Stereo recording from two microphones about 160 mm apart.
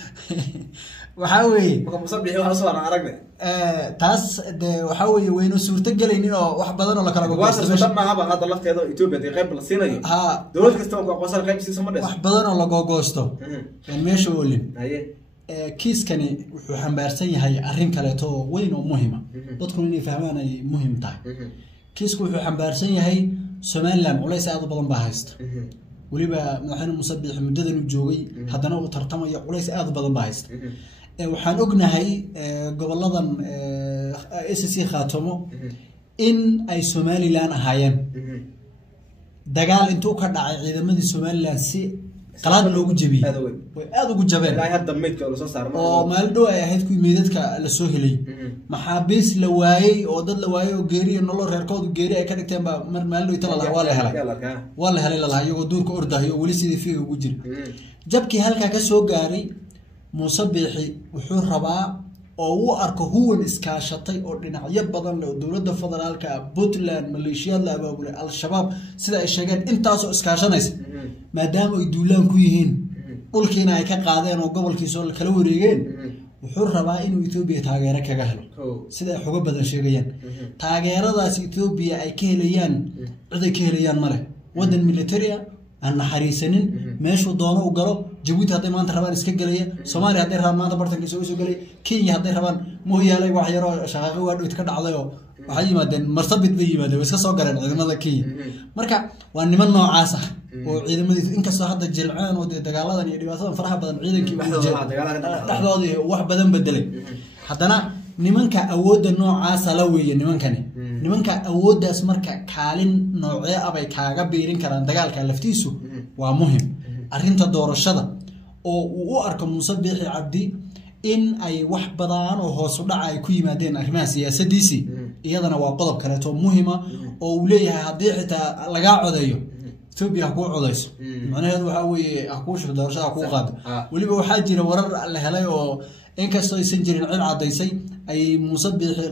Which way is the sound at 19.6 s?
55° left (ahead or behind).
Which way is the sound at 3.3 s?
30° left (ahead or behind).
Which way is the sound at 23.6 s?
40° left (ahead or behind).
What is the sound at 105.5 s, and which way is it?
Speech, 40° left (ahead or behind).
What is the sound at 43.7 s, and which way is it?
Speech, 45° left (ahead or behind).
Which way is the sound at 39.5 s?
40° left (ahead or behind).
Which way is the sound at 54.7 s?
40° left (ahead or behind).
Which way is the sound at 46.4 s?
40° left (ahead or behind).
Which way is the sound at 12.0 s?
30° left (ahead or behind).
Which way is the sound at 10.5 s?
Centre (ahead or behind).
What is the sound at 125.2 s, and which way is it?
A man's voice, 35° left (ahead or behind).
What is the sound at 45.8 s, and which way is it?
Speech, 40° left (ahead or behind).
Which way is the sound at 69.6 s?
35° left (ahead or behind).